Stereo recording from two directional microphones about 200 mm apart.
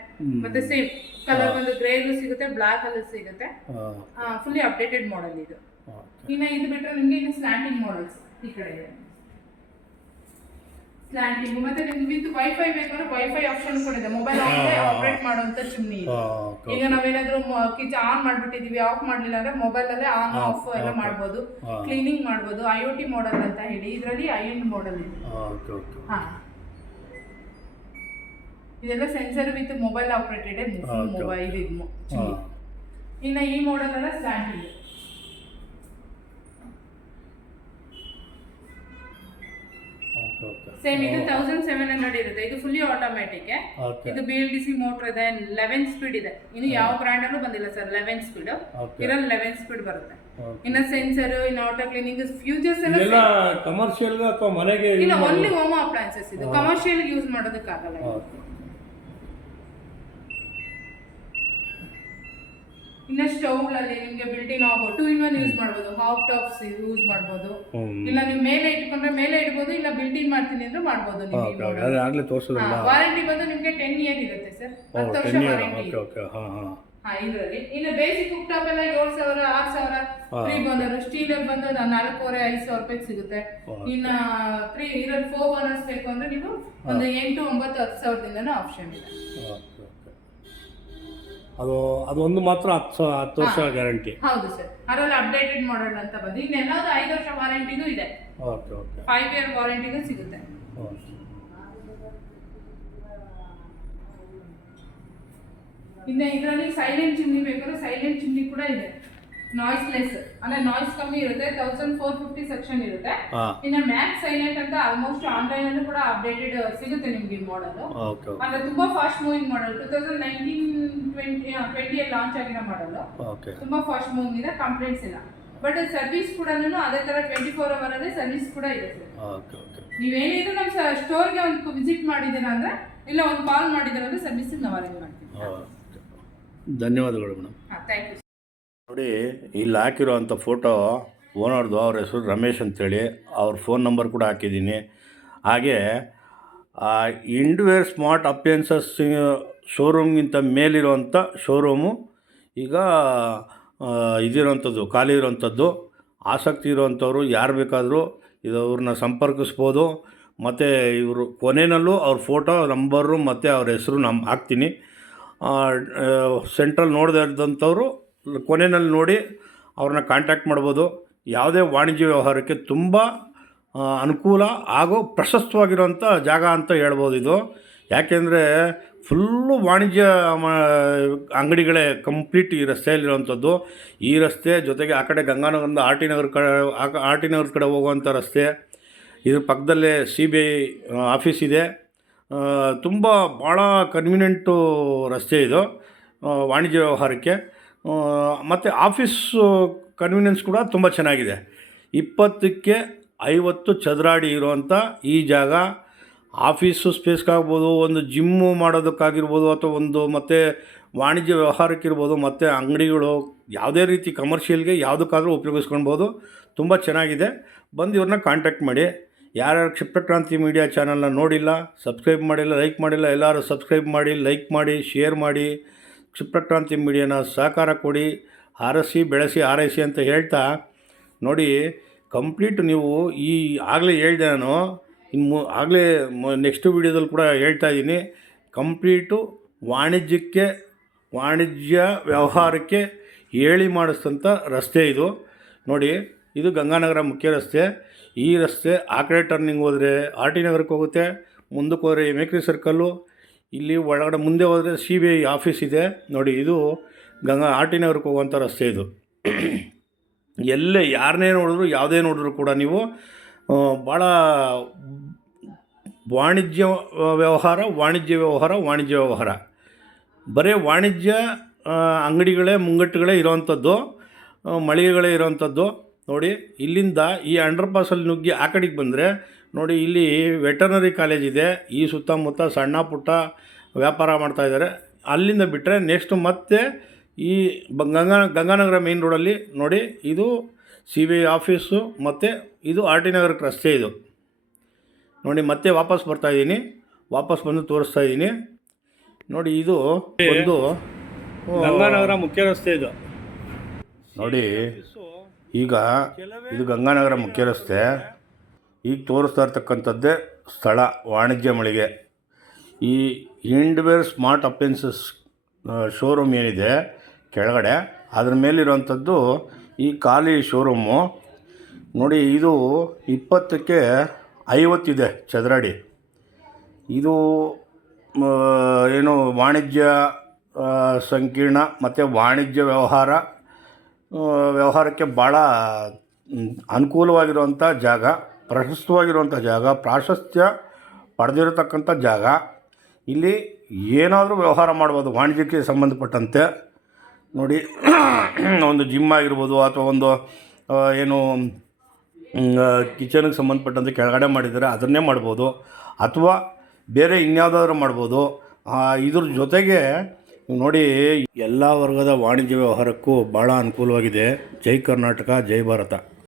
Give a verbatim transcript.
ಮತ್ತೆ same colour ಒಂದು ಗ್ರೇಗೂ ಸಿಗುತ್ತೆ, ಬ್ಲಾಕ್ ಅಲ್ಲೂ ಸಿಗುತ್ತೆ. ಫುಲ್ಲಿ ಅಪ್ಡೇಟೆಡ್ ಮಾಡೆಲ್ ಇದು. ಇನ್ನು ಇದು ಬಿಟ್ಟರೆ ನಿಮಗೆ ಇನ್ನು ಸ್ಲ್ಯಾಂಟಿಂಗ್ ಮಾಡೆಲ್ಸ್ ಈ ಕಡೆ ಇದೆ. ಸ್ಲ್ಯಾಂಟಿಂಗ್ ಮತ್ತೆ ನಿಮ್ಗೆ ವಿತ್ ವೈಫೈ ಬೇಕಾದ್ರೆ ವೈಫೈ ಆಪ್ಷನ್ ಕೂಡ ಇದೆ. ಮೊಬೈಲ್ ಆಪರೇಟ್ ಮಾಡುವಂತ ಚಿಮ್ನಿ ಇದೆ. ಈಗ ನಾವೇನಾದ್ರೂ ಕಿಚನ್ ಆನ್ ಮಾಡ್ಬಿಟ್ಟಿದೀವಿ, ಆಫ್ ಮಾಡ್ಲಿಲ್ಲ ಅಂದ್ರೆ ಮೊಬೈಲ್ ಅಲ್ಲೇ ಆನ್ ಆಫ್ ಎಲ್ಲ ಮಾಡ್ಬೋದು, ಕ್ಲೀನಿಂಗ್ ಮಾಡ್ಬೋದು. ಐ ಒ ಟಿ ಮಾಡೆಲ್ ಅಂತ ಹೇಳಿ ಇದರಲ್ಲಿ ಐ ಎಂಡ್ ಮಾಡೆಲ್ ಇದೆ. ಹಾ, ಇದೆಲ್ಲ sensor with mobile operated mobile ಇದು ಚಿಮ್ನಿ. ಇನ್ನು ಈ ಮಾಡೆಲ್ ಎಲ್ಲ ಸ್ಲ್ಯಾಂಟಿಂಗ್. ಸೇಮ್ ಇದು ತೌಸಂಡ್ ಸೆವೆನ್ ಹಂಡ್ರೆಡ್ ಇರುತ್ತೆ. ಇದು ಫುಲ್ಲಿ ಆಟೋಮ್ಯಾಟಿಕ್. ಇದು B L D C motor ಇದೆ, ಲೆವೆನ್ ಸ್ಪೀಡ್ ಇದೆ. ಇನ್ನು ಯಾವ ಬ್ರ್ಯಾಂಡ್ ಅಲ್ಲೂ ಬಂದಿಲ್ಲ sir eleven speed. ಇರಲ್ಲಿ eleven speed ಬರುತ್ತೆ. ಇನ್ನು ಸೆನ್ಸರ್, ಇನ್ನು ಆಟೋ ಕ್ಲೀನಿಂಗ್, ಫ್ಯೂಚರ್ಸ್ ಎಲ್ಲ ಕಮರ್ಷಿಯಲ್ ಅಥವಾ ಮನೆಗೆ ಇಲ್ಲ, ಓನ್ಲಿ ಹೋಮ್ ಅಪ್ಲಯನ್ಸಸ್. ಇದು ಕಮರ್ಷಿಯಲ್ ಯೂಸ್ ಮಾಡೋದಕ್ಕಾಗಲ್ಲ. ಇನ್ನ ಸ್ಟವ್ ಅಲ್ಲಿ ನಿಮ್ಗೆ ಬಿಲ್ಟಿನ್ ಆಗಬಹುದು, ಟೂ ಇನ್ ಒನ್ ಯೂಸ್ ಮಾಡಬಹುದು, ಹಾಟ್ ಟಾಪ್ಸ್ ಯೂಸ್ ಮಾಡಬಹುದು. ಇಲ್ಲ ನೀವು ಮೇಲೆ ಇಟ್ಕೊಂಡ್ರೆ ಮೇಲೆ ಇಡಬಹುದು, ಇಲ್ಲ ಬಿಲ್ಟಿನ್ ಮಾಡ್ತೀನಿ ಅಂದ್ರೆ ಮಾಡಬಹುದು. ನಿಮಗೆ ಆಗ್ಲೇ ತೋರಿಸೋದಿಲ್ಲ. ವಾರಂಟಿ ಬಂದು ನಿಮಗೆ ಟೆನ್ ಇಯರ್ ಇರುತ್ತೆ ಸರ್, ಹತ್ತು ವರ್ಷ ವಾರಂಟಿ. ಓಕೆ ಹಾ ಹಾ ಹಾ ಇದರಲ್ಲಿ ಇನ್ನು ಬೇಸಿಕ್ ಕುಕ್ ಟಾಪ್ ಎಲ್ಲ ಏಳು ಸಾವಿರ ಆರು ಸಾವಿರ ಫ್ರೀ ಬಂದರು. ಸ್ಟೀಲ್ ಅಲ್ಲಿ ಬಂದು ನಾಲ್ಕೂವರೆ ಐದು ಸಾವಿರ ರೂಪಾಯಿ ಸಿಗುತ್ತೆ. ಇನ್ನ ಫ್ರೀ ಇರೋದು ಫೋರ್ ಬರ್ನರ್ಸ್ ಬೇಕು ಅಂದ್ರೆ ನೀವು ಒಂದು ಎಂಟು ಒಂಬತ್ತು ಹತ್ತು ಸಾವಿರದಿಂದನೂ ಆಪ್ಷನ್ ಇದೆ. ಅದು ಅದೊಂದು ಮಾತ್ರ ಹತ್ತು ಹತ್ತು ವರ್ಷ ಗ್ಯಾರಂಟಿ. ಹೌದು ಸರ್, ಅದರಲ್ಲಿ ಅಪ್ಡೇಟೆಡ್ ಮಾಡೆಲ್ ಅಂತ ಬಂದು ಇನ್ನೆಲ್ಲದು ಐದು ವರ್ಷ ವಾರಂಟಿನೂ ಇದೆ. ಓಕೆ ಓಕೆ ಫೈವ್ ಇಯರ್ ವಾರಂಟಿನೂ ಸಿಗುತ್ತೆ. ಇನ್ನು ಇದರಲ್ಲಿ ಸೈಲೆಂಟ್ ಚಿಮ್ನಿ ಬೇಕಾದ್ರೆ ಸೈಲೆಂಟ್ ಚಿಮ್ನಿ ಕೂಡ ಇದೆ, ನಾಯ್ಸ್ಲೆಸ್ ಅಂದ್ರೆ ನಾಯ್ಸ್ ಕಮ್ಮಿ ಇರುತ್ತೆ. ತೌಸಂಡ್ ಫೋರ್ ಫಿಫ್ಟಿ ಸೆಕ್ಷನ್ ಇರುತ್ತೆ. ಇನ್ನು ಮ್ಯಾಕ್ಸ್ ಸೈಲೆಂಟ್ ಅಂತ ಆಲ್ಮೋಸ್ಟ್ ಆನ್ಲೈನ್ ಅಲ್ಲೂ ಕೂಡ ಅಪ್ಡೇಟೆಡ್ ಸಿಗುತ್ತೆ ನಿಮ್ಗೆ ಈ ಮಾಡೆಲ್. ಅಂದ್ರೆ ತುಂಬಾ fast moving model. Two thousand nineteen twenty ಟ್ವೆಂಟಿಯಲ್ಲಿ launch ಆಗಿರೋ ಮಾಡೆಲ್. ತುಂಬಾ ಫಾಸ್ಟ್ ಮೂವಿಂಗ್ ಇದೆ, ಕಂಪ್ಲೇಂಟ್ಸ್ ಇಲ್ಲ. ಬಟ್ ಸರ್ವಿಸ್ ಕೂಡ ಅದೇ ತರ ಟ್ವೆಂಟಿ ಫೋರ್ ಅವರ್ ಅಲ್ಲೇ ಸರ್ವಿಸ್ ಕೂಡ ಇದೆ ಸರ್. ನೀವೇನಿದ್ರು ನಮ್ಮ ಸ್ಟೋರ್ಗೆ ಒಂದು ವಿಸಿಟ್ ಮಾಡಿದ್ದೀರಾ ಅಂದ್ರೆ ಇಲ್ಲ ಒಂದು ಕಾಲ್ ಮಾಡಿದ್ದೀರಾ ಅಂದ್ರೆ ಸರ್ವಿಸ್ ನಾವು ಅರೇಂಜ್ ಮಾಡ್ತೀವಿ. ಧನ್ಯವಾದಗಳು ಮೇಡಮ್. Thank you. ನೋಡಿ, ಇಲ್ಲಿ ಹಾಕಿರೋವಂಥ ಫೋಟೋ ಓನರ್ದು, ಅವ್ರ ಹೆಸರು ರಮೇಶ್ ಅಂತೇಳಿ, ಅವ್ರ ಫೋನ್ ನಂಬರ್ ಕೂಡ ಹಾಕಿದ್ದೀನಿ. ಹಾಗೆ ಇಂಡ್ವೇರ್ ಸ್ಮಾರ್ಟ್ ಅಪ್ಲಯನ್ಸಸ್ ಶೋರೂಮ್ಗಿಂತ ಮೇಲಿರುವಂಥ ಶೋರೂಮು ಈಗ ಇದಿರೋವಂಥದ್ದು, ಖಾಲಿ ಇರೋವಂಥದ್ದು. ಆಸಕ್ತಿ ಇರೋವಂಥವ್ರು ಯಾರು ಬೇಕಾದರೂ ಇದು ಅವ್ರನ್ನ ಸಂಪರ್ಕಿಸ್ಬೋದು. ಮತ್ತು ಇವರು ಕೊನೆಯಲ್ಲೂ ಅವ್ರ ಫೋಟೋ ನಂಬರು ಮತ್ತು ಅವ್ರ ಹೆಸರು ನಮ್ಮ ಹಾಕ್ತೀನಿ. ಸೆಂಟ್ರಲ್ ನೋಡದೇ ಇದ್ದಂಥವ್ರು ಕೊನೆಯಲ್ಲಿ ನೋಡಿ ಅವ್ರನ್ನ ಕಾಂಟ್ಯಾಕ್ಟ್ ಮಾಡ್ಬೋದು. ಯಾವುದೇ ವಾಣಿಜ್ಯ ವ್ಯವಹಾರಕ್ಕೆ ತುಂಬ ಅನುಕೂಲ ಹಾಗೂ ಪ್ರಶಸ್ತವಾಗಿರೋಂಥ ಜಾಗ ಅಂತ ಹೇಳ್ಬೋದು ಇದು. ಯಾಕೆಂದರೆ ಫುಲ್ಲು ವಾಣಿಜ್ಯ ಅಂಗಡಿಗಳೇ ಕಂಪ್ಲೀಟ್ ಈ ರಸ್ತೆಯಲ್ಲಿರೋವಂಥದ್ದು. ಈ ರಸ್ತೆ ಜೊತೆಗೆ ಆ ಕಡೆ ಗಂಗಾನಗರದಿಂದ ಆರ್ ಟಿ ನಗರ ಕಡೆ ಆರ್ ಟಿ ನಗರದ ಕಡೆ ಹೋಗುವಂಥ ರಸ್ತೆ, ಇದ್ರ ಪಕ್ಕದಲ್ಲೇ ಸಿ ಬಿ ಐ ಆಫೀಸ್ ಇದೆ. ತುಂಬ ಭಾಳ ಕನ್ವೀನಿಯೆಂಟು ರಸ್ತೆ ಇದು ವಾಣಿಜ್ಯ ವ್ಯವಹಾರಕ್ಕೆ. ಮತ್ತು ಆಫೀಸು ಕನ್ವೀನಿಯನ್ಸ್ ಕೂಡ ತುಂಬ ಚೆನ್ನಾಗಿದೆ. ಇಪ್ಪತ್ತಕ್ಕೆ ಐವತ್ತು ಚದರಾಡಿ ಇರುವಂಥ ಈ ಜಾಗ ಆಫೀಸು ಸ್ಪೇಸ್ಗಾಗ್ಬೋದು, ಒಂದು ಜಿಮ್ಮು ಮಾಡೋದಕ್ಕಾಗಿರ್ಬೋದು, ಅಥವಾ ಒಂದು ಮತ್ತು ವಾಣಿಜ್ಯ ವ್ಯವಹಾರಕ್ಕಿರ್ಬೋದು, ಮತ್ತು ಅಂಗಡಿಗಳು ಯಾವುದೇ ರೀತಿ ಕಮರ್ಷಿಯಲ್ಗೆ ಯಾವುದಕ್ಕಾದರೂ ಉಪಯೋಗಿಸ್ಕೊಳ್ಬೋದು. ತುಂಬ ಚೆನ್ನಾಗಿದೆ. ಬಂದು ಇವ್ರನ್ನ ಕಾಂಟ್ಯಾಕ್ಟ್ ಮಾಡಿ. ಯಾರ್ಯಾರು ಕ್ಷಿಪ್ರಕ್ರಾಂತಿ ಮೀಡಿಯಾ ಚಾನಲ್ನ ನೋಡಿಲ್ಲ, ಸಬ್ಸ್ಕ್ರೈಬ್ ಮಾಡಿಲ್ಲ, ಲೈಕ್ ಮಾಡಿಲ್ಲ, ಎಲ್ಲರೂ ಸಬ್ಸ್ಕ್ರೈಬ್ ಮಾಡಿ, ಲೈಕ್ ಮಾಡಿ, ಶೇರ್ ಮಾಡಿ, ಕ್ಷಿಪ್ರಕ್ರಾಂತಿ ಮೀಡಿಯಾನ ಸಹಕಾರ ಕೊಡಿ. ಹಾರಸಿ ಬೆಳೆಸಿ ಹಾರೈಸಿ ಅಂತ ಹೇಳ್ತಾ ನೋಡಿ, ಕಂಪ್ಲೀಟ್ ನೀವು ಈ ಆಗಲೇ ಹೇಳ್ದೆ ನಾನು, ಇನ್ನು ಆಗಲೇ ನೆಕ್ಸ್ಟ್ ವೀಡಿಯೋದಲ್ಲಿ ಕೂಡ ಹೇಳ್ತಾ ಇದ್ದೀನಿ, ಕಂಪ್ಲೀಟು ವಾಣಿಜ್ಯಕ್ಕೆ ವಾಣಿಜ್ಯ ವ್ಯವಹಾರಕ್ಕೆ ಹೇಳಿ ಮಾಡಿಸ್ತಂಥ ರಸ್ತೆ ಇದು. ನೋಡಿ, ಇದು ಗಂಗಾನಗರ ಮುಖ್ಯ ರಸ್ತೆ. ಈ ರಸ್ತೆ ಆ ಕಡೆ ಟರ್ನಿಂಗ್ ಹೋದರೆ ಆರ್ ಟಿ ನಗರಕ್ಕೆ ಹೋಗುತ್ತೆ, ಮುಂದಕ್ಕೆ ಹೋದರೆ ಮೇಕ್ರಿ ಸರ್ಕಲ್ಲು, ಇಲ್ಲಿ ಒಳಗಡೆ ಮುಂದೆ ಹೋದರೆ ಸಿ ಬಿ ಐ ಆಫೀಸ್ ಇದೆ. ನೋಡಿ, ಇದು ಗಂಗಾ ಆರ್ ಟಿ ನಗರಕ್ಕೆ ಹೋಗುವಂಥ ರಸ್ತೆ ಇದು. ಎಲ್ಲೇ ಯಾರನ್ನೇ ನೋಡಿದ್ರು ಯಾವುದೇ ನೋಡಿದ್ರು ಕೂಡ ನೀವು ಭಾಳ ವಾಣಿಜ್ಯ ವ್ಯವಹಾರ ವಾಣಿಜ್ಯ ವ್ಯವಹಾರ ವಾಣಿಜ್ಯ ವ್ಯವಹಾರ ಬರೀ ವಾಣಿಜ್ಯ ಅಂಗಡಿಗಳೇ ಮುಂಗಟ್ಟುಗಳೇ ಇರೋವಂಥದ್ದು, ಮಳಿಗೆಗಳೇ ಇರೋವಂಥದ್ದು. ನೋಡಿ, ಇಲ್ಲಿಂದ ಈ ಅಂಡರ್ ಪಾಸಲ್ಲಿ ನುಗ್ಗಿ ಆ ಕಡೆಗೆ ಬಂದರೆ ನೋಡಿ, ಇಲ್ಲಿ ವೆಟರ್ನರಿ ಕಾಲೇಜ್ ಇದೆ. ಈ ಸುತ್ತಮುತ್ತ ಸಣ್ಣ ಪುಟ್ಟ ವ್ಯಾಪಾರ ಮಾಡ್ತಾಯಿದ್ದಾರೆ. ಅಲ್ಲಿಂದ ಬಿಟ್ಟರೆ ನೆಕ್ಸ್ಟ್ ಮತ್ತೆ ಈ ಗಂಗಾ ಗಂಗಾನಗರ ಮೇನ್ ರೋಡಲ್ಲಿ ನೋಡಿ, ಇದು ಸಿ ಬಿ ಐ ಆಫೀಸು ಮತ್ತು ಇದು ಆರ್ ಟಿ ನಗರಕ್ಕೆ ರಸ್ತೆ ಇದು. ನೋಡಿ, ಮತ್ತೆ ವಾಪಸ್ ಬರ್ತಾಯಿದ್ದೀನಿ, ವಾಪಸ್ ಬಂದು ತೋರಿಸ್ತಾ ಇದ್ದೀನಿ. ನೋಡಿ, ಇದು ಒಂದು ಗಂಗಾನಗರ ಮುಖ್ಯ ರಸ್ತೆ ಇದು. ನೋಡಿ, ಈಗ ಇದು ಗಂಗಾನಗರ ಮುಖ್ಯ ರಸ್ತೆ. ಈಗ ತೋರಿಸ್ತಾ ಇರ್ತಕ್ಕಂಥದ್ದೇ ಸ್ಥಳ ವಾಣಿಜ್ಯ ಮಳಿಗೆ. ಈ ಹಿಂಡ್ವೇರ್ ಸ್ಮಾರ್ಟ್ ಅಪ್ಲೈನ್ಸಸ್ ಶೋರೂಮ್ ಏನಿದೆ ಕೆಳಗಡೆ, ಅದ್ರ ಮೇಲಿರುವಂಥದ್ದು ಈ ಖಾಲಿ ಶೋರೂಮು. ನೋಡಿ, ಇದು ಇಪ್ಪತ್ತಕ್ಕೆ ಐವತ್ತಿದೆ ಚದರಡಿ. ಇದು ಏನು ವಾಣಿಜ್ಯ ಸಂಕೀರ್ಣ ಮತ್ತು ವಾಣಿಜ್ಯ ವ್ಯವಹಾರ ವ್ಯವಹಾರಕ್ಕೆ ಭಾಳ ಅನುಕೂಲವಾಗಿರುವಂಥ ಜಾಗ, ಪ್ರಶಸ್ತವಾಗಿರುವಂಥ ಜಾಗ, ಪ್ರಾಶಸ್ತ್ಯ ಪಡೆದಿರತಕ್ಕಂಥ ಜಾಗ. ಇಲ್ಲಿ ಏನಾದರೂ ವ್ಯವಹಾರ ಮಾಡ್ಬೋದು ವಾಣಿಜ್ಯಕ್ಕೆ ಸಂಬಂಧಪಟ್ಟಂತೆ. ನೋಡಿ, ಒಂದು ಜಿಮ್ ಆಗಿರ್ಬೋದು, ಅಥವಾ ಒಂದು ಏನು ಕಿಚನ್ಗೆ ಸಂಬಂಧಪಟ್ಟಂತೆ ಕೆಳಗಡೆ ಮಾಡಿದರೆ ಅದನ್ನೇ ಮಾಡ್ಬೋದು, ಅಥವಾ ಬೇರೆ ಇನ್ಯಾವುದಾದ್ರೂ ಮಾಡ್ಬೋದು. ಇದ್ರ ಜೊತೆಗೆ ನೋಡಿ, ಎಲ್ಲ ವರ್ಗದ ವಾಣಿಜ್ಯ ವ್ಯವಹಾರಕ್ಕೂ ಭಾಳ ಅನುಕೂಲವಾಗಿದೆ. ಜೈ ಕರ್ನಾಟಕ, ಜೈ ಭಾರತ.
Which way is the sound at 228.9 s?
5° right (ahead or behind).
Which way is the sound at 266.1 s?
10° right (ahead or behind).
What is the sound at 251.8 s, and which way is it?
A man's voice, 5° right (ahead or behind).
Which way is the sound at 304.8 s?
Centre (ahead or behind).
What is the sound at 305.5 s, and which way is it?
A man's voice, 15° right (ahead or behind).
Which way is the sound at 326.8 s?
10° right (ahead or behind).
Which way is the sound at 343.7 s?
10° right (ahead or behind).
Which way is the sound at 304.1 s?
15° right (ahead or behind).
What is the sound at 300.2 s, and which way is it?
A man's voice, centre (ahead or behind).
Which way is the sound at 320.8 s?
10° right (ahead or behind).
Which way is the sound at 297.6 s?
10° right (ahead or behind).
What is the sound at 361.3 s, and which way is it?
Speech, 35° right (ahead or behind).